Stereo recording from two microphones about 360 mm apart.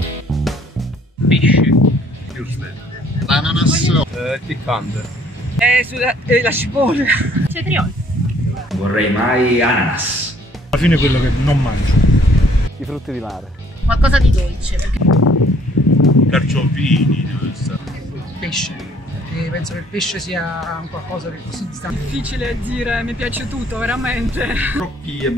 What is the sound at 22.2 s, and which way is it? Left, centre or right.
Speech, centre.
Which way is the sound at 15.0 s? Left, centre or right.
Left.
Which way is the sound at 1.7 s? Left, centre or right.
Left.